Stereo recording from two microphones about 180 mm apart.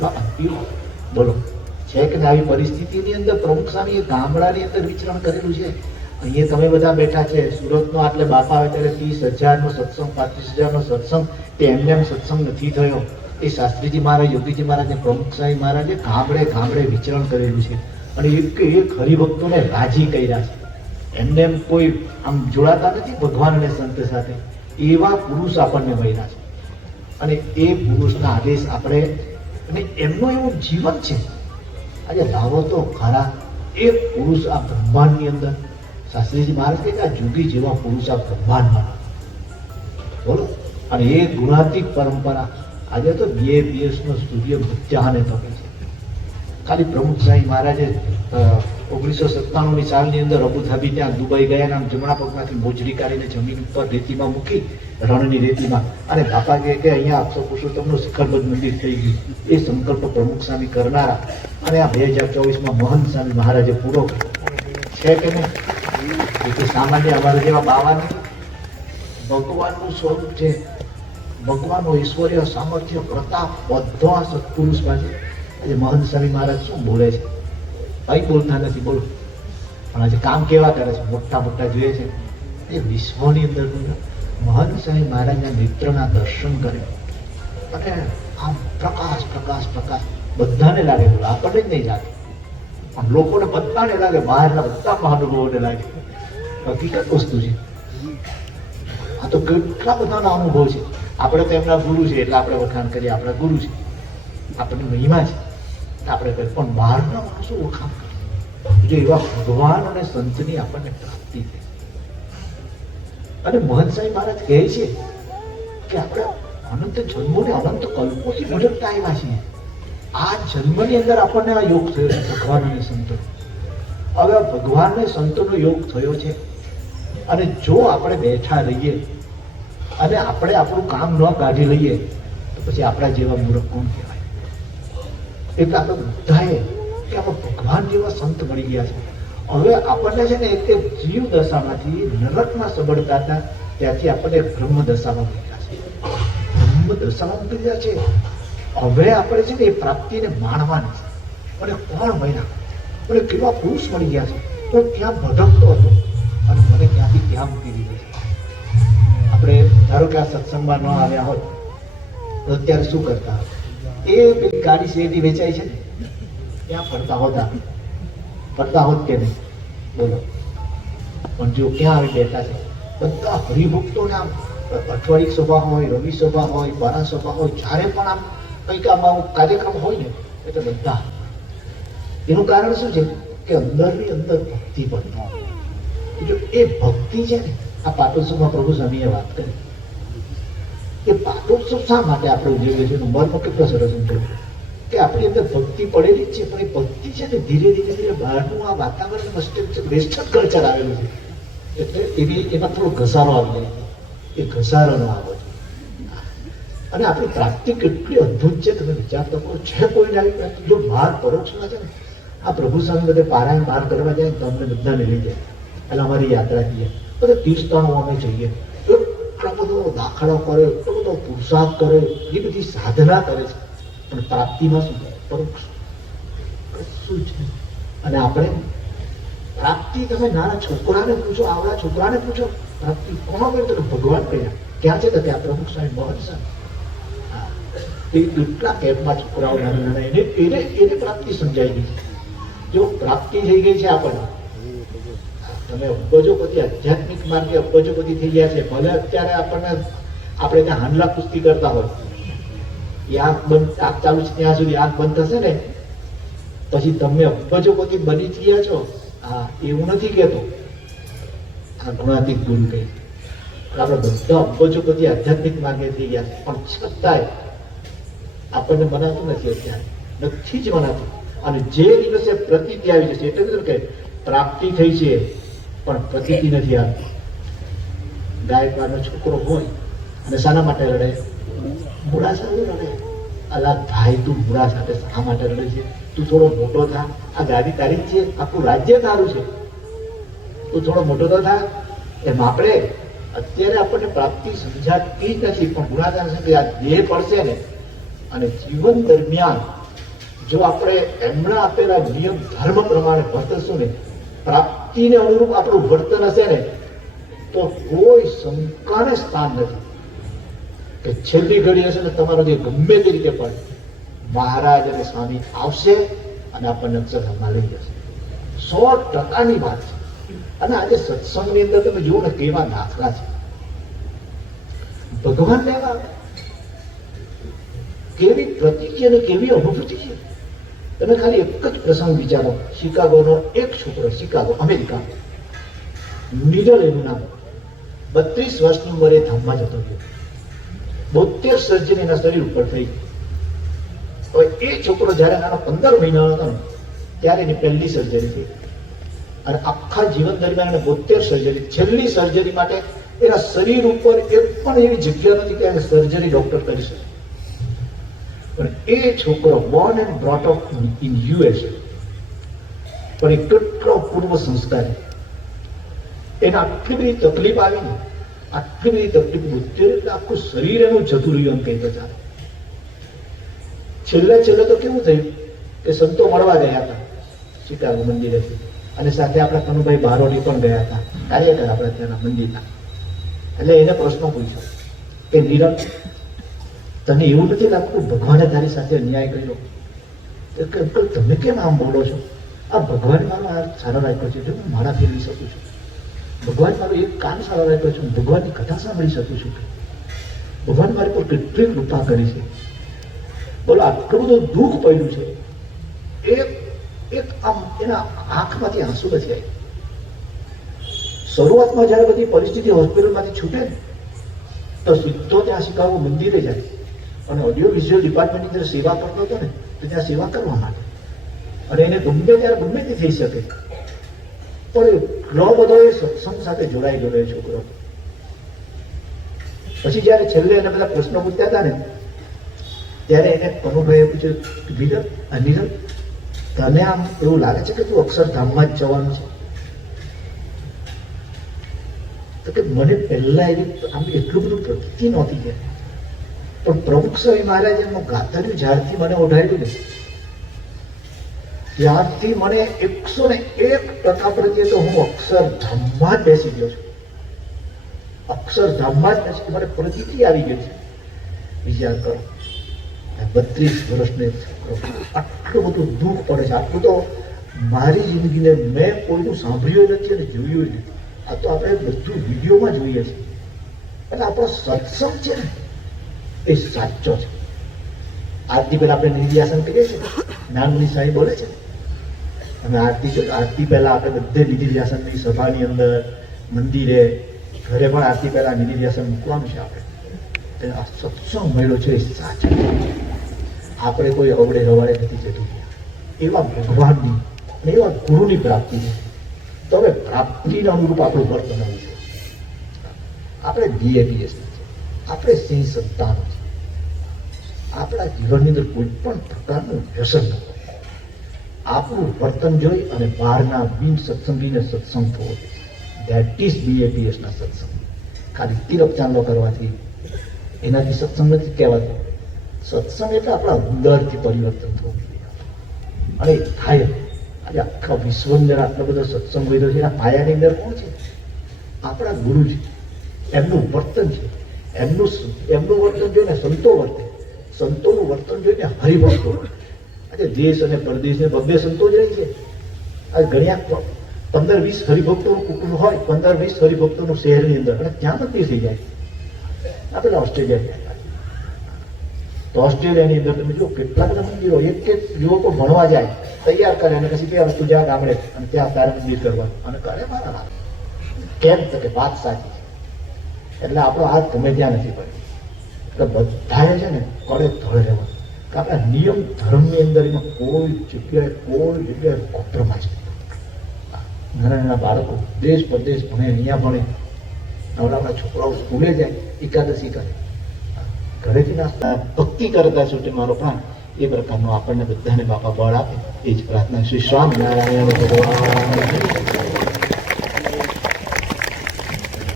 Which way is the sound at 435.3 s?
15° right (ahead or behind).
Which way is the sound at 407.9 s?
20° right (ahead or behind).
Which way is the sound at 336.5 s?
20° right (ahead or behind).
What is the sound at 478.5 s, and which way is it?
A man's voice, 15° right (ahead or behind).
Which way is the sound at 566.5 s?
20° right (ahead or behind).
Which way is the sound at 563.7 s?
20° right (ahead or behind).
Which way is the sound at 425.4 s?
15° right (ahead or behind).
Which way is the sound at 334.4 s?
20° right (ahead or behind).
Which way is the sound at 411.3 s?
20° right (ahead or behind).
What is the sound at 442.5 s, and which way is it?
A man's voice, 15° right (ahead or behind).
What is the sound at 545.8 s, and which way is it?
A man's voice, 15° right (ahead or behind).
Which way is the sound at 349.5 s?
20° right (ahead or behind).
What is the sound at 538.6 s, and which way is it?
A man's voice, 15° right (ahead or behind).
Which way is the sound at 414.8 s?
20° right (ahead or behind).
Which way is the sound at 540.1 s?
15° right (ahead or behind).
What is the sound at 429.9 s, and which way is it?
A man's voice, 15° right (ahead or behind).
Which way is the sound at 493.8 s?
15° right (ahead or behind).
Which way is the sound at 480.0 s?
5° left (ahead or behind).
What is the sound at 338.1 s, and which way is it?
A man's voice, 20° right (ahead or behind).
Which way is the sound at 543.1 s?
15° right (ahead or behind).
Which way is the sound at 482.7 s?
15° right (ahead or behind).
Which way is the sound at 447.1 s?
15° right (ahead or behind).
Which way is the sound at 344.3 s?
20° right (ahead or behind).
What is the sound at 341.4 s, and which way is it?
A man's voice, 20° right (ahead or behind).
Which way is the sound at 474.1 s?
15° right (ahead or behind).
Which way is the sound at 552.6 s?
20° right (ahead or behind).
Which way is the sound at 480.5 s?
15° right (ahead or behind).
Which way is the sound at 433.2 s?
15° right (ahead or behind).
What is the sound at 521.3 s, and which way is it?
A man's voice, 15° right (ahead or behind).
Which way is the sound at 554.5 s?
20° right (ahead or behind).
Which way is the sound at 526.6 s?
15° right (ahead or behind).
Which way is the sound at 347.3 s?
20° right (ahead or behind).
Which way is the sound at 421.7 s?
20° right (ahead or behind).